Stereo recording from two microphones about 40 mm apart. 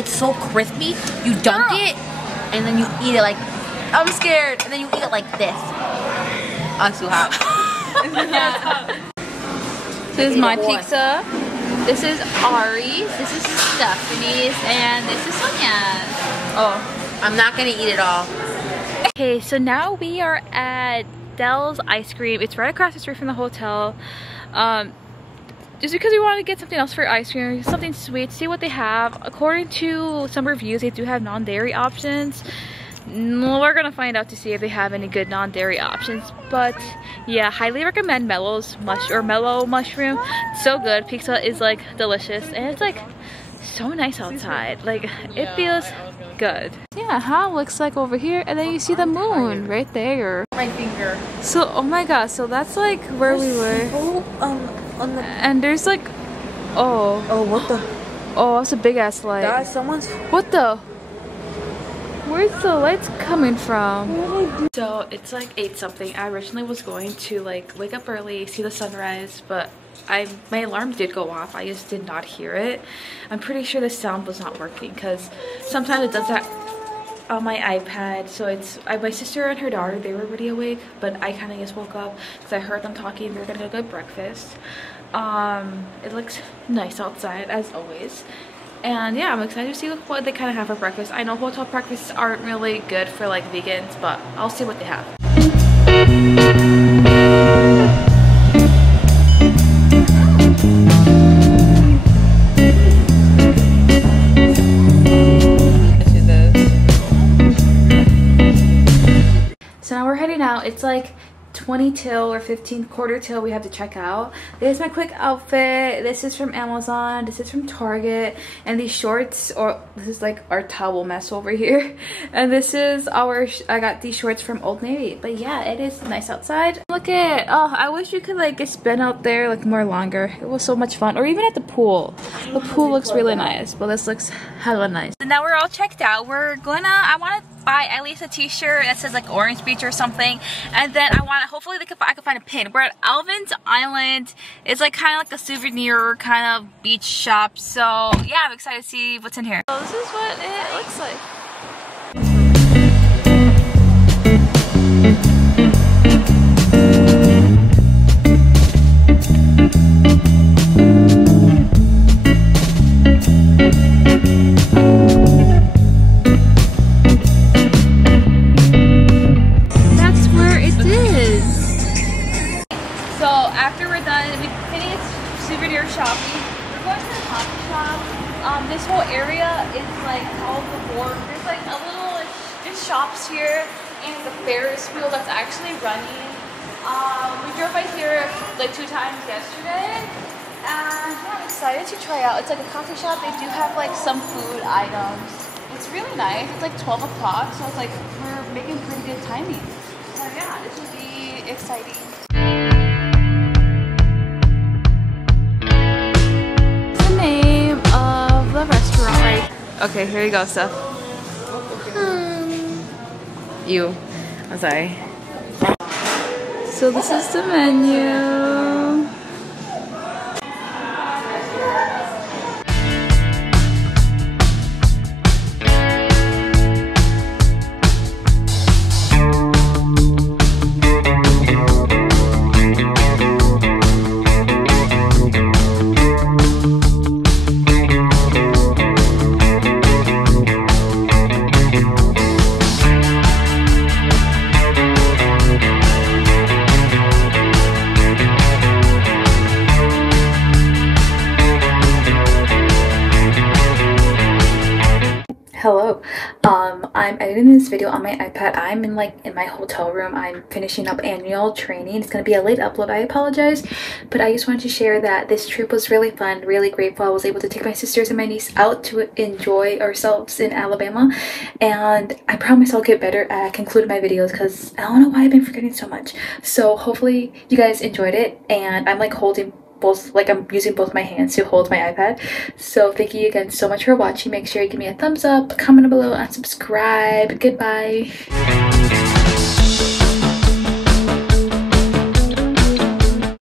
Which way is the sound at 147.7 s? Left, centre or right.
Centre.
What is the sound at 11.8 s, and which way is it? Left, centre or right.
Speech, centre.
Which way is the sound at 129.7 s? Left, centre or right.
Centre.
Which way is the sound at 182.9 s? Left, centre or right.
Centre.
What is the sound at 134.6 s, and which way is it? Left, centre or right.
A woman's voice, centre.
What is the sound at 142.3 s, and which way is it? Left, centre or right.
Speech, centre.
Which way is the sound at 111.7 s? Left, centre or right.
Right.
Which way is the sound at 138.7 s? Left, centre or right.
Centre.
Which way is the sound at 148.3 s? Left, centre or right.
Centre.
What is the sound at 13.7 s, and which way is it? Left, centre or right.
A woman's voice, centre.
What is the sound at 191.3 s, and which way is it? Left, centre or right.
A woman's voice, centre.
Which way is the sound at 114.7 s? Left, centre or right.
Right.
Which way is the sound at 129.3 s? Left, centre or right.
Centre.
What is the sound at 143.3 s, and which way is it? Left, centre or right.
Speech, centre.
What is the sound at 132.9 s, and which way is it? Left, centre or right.
A woman's voice, centre.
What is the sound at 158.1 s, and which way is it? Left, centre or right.
Music, centre.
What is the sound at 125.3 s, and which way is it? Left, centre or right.
A woman's voice, right.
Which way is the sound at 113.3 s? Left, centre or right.
Right.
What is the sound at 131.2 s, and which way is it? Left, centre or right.
A woman's voice, right.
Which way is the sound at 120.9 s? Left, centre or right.
Right.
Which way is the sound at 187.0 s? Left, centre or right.
Centre.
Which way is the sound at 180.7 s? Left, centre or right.
Centre.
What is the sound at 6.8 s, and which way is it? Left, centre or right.
A woman's voice, centre.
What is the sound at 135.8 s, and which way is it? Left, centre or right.
Speech, centre.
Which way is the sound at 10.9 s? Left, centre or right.
Right.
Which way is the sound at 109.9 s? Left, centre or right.
Right.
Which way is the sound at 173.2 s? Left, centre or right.
Centre.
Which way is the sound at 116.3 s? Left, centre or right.
Right.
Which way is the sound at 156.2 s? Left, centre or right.
Centre.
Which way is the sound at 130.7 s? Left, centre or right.
Right.